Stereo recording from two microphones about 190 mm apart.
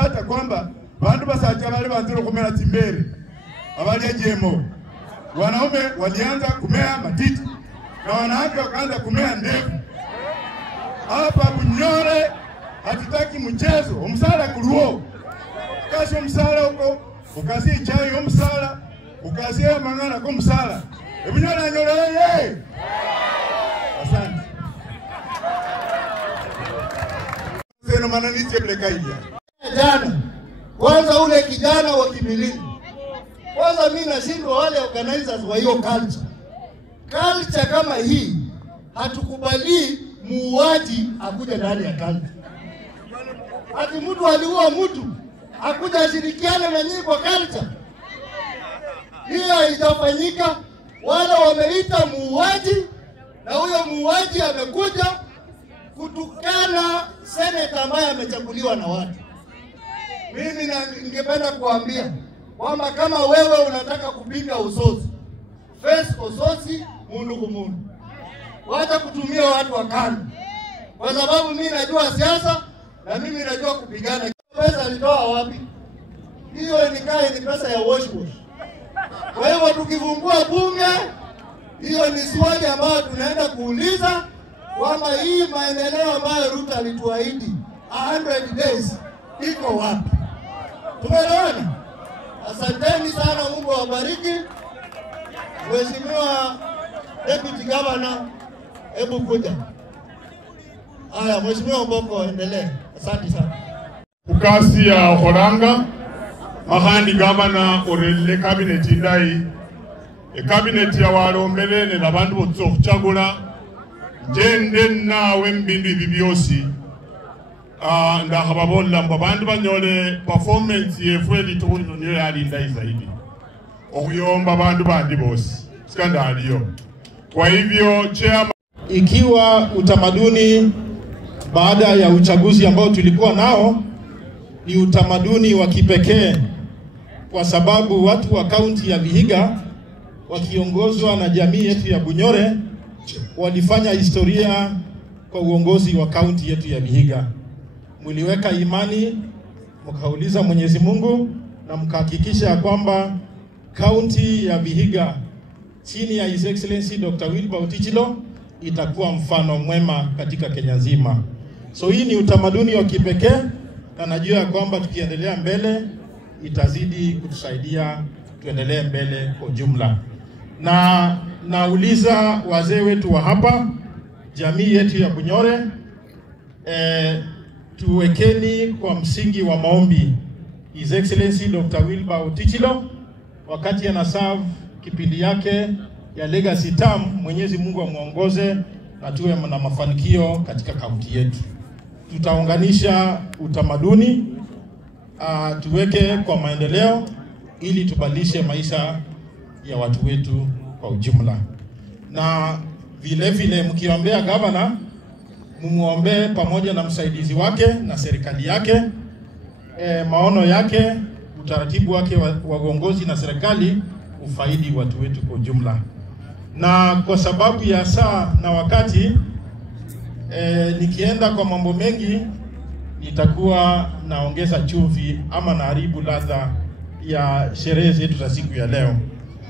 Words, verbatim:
hata kwamba bandu basacha bale banzira kumela timbere abali ajemo wanaume walianza kumea matiti na wanawake wakaanza kumea ndevu. Hapa Bunyore hatutaki mchezo. Umusala kuruo kasi umusala uko ukasi chai umusala ukasi mangana kwa umusala Bunyore nyore ye. Asante. Seno manani chepelekaija jana kwanza ule kijana wa Kimilili. Kwanza mimi nashindwa wale organizers wa hiyo culture. Culture kama hii hatukubali muuaji akuja ndani ya culture. Ati mtu aliua mtu akuja ashirikiane na nyinyi kwa culture. Hiyo itafanyika. Wale wameita muuaji na huyo muuaji amekuja kutukana seneta ambaye amechaguliwa na watu. Mimi ningependa kuambia kwamba kama wewe unataka kupinga usosi, face usosi mundu kumundu. Wacha kutumia watu wa kando. Kwa sababu mimi najua siasa na mimi najua kupigana. Pesa alitoa wapi? Hiyo ni kae ni pesa ya wash wash. Kwa hivyo tukivumbua bunge, hiyo ni swali ambayo tunaenda kuuliza kwamba hii maendeleo ambayo Ruto alituahidi one hundred days iko wapi? Tumeelewana? Asanteni sana, Mungu awabariki. Mheshimiwa Deputy Governor, hebu kuja. Aya, Mheshimiwa Mboko endelee. Asante sana. Ukasi ya Horanga, mahandi Governor orele cabinet indai. E cabinet ya walombelene na bandu botsokuchagula jende nawe mbindu ibibyosi. Ah, ndahababolla mbo bandu banyole performance yefwe tuwuno niyo yali ndai zaidi. Okuyomba bandu bandi bosi. Skandaliyo. Kwa hivyo chairman, ikiwa utamaduni baada ya uchaguzi ambao tulikuwa nao ni utamaduni wa kipekee, kwa sababu watu wa kaunti ya Vihiga wakiongozwa na jamii yetu ya Bunyore walifanya historia kwa uongozi wa kaunti yetu ya Vihiga. Mliweka imani, mkauliza Mwenyezi Mungu na mkahakikisha kwamba kaunti ya Vihiga chini ya His Excellency Doctor Wilbur Otichilo itakuwa mfano mwema katika Kenya nzima. So hii ni utamaduni wa kipekee na najua kwamba tukiendelea mbele itazidi kutusaidia tuendelee mbele kwa jumla. Na nauliza wazee wetu wa hapa, jamii yetu ya Bunyore, eh, tuwekeni kwa msingi wa maombi His Excellency Doctor Wilbur Otichilo wakati anaserve kipindi yake ya legacy term. Mwenyezi Mungu amuongoze na tuwe na mafanikio katika kaunti yetu. Tutaunganisha utamaduni uh, tuweke kwa maendeleo ili tubadilishe maisha ya watu wetu kwa ujumla. Na vile vile mkiombea governor, mumuombe pamoja na msaidizi wake na serikali yake, e, maono yake, utaratibu wake wa uongozi na serikali ufaidi watu wetu kwa ujumla. Na kwa sababu ya saa na wakati, e, nikienda kwa mambo mengi nitakuwa naongeza chumvi ama naharibu ladha ya sherehe zetu za siku ya leo.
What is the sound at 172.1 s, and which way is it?
A man's voice, centre (ahead or behind).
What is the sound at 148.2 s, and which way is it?
A man's voice, 20° right (ahead or behind).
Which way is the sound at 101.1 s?
5° right (ahead or behind).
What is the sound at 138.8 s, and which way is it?
A man's voice, centre (ahead or behind).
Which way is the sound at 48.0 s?
35° left (ahead or behind).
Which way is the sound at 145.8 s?
Centre (ahead or behind).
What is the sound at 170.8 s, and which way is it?
Mantra, centre (ahead or behind).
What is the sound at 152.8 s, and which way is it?
A man's voice, centre (ahead or behind).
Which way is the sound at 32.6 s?
35° left (ahead or behind).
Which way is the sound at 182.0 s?
20° right (ahead or behind).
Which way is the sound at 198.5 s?
25° right (ahead or behind).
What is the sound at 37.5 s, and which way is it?
A man's voice, centre (ahead or behind).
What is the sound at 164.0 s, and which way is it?
A man's voice, 25° right (ahead or behind).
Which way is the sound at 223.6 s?
Centre (ahead or behind).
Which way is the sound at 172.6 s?
20° right (ahead or behind).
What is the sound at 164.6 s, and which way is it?
A man's voice, centre (ahead or behind).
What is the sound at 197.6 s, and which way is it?
A man's voice, centre (ahead or behind).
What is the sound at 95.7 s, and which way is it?
A man's voice, 15° right (ahead or behind).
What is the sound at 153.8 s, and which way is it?
A man's voice, 15° right (ahead or behind).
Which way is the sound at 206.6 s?
30° right (ahead or behind).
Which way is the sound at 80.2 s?
5° left (ahead or behind).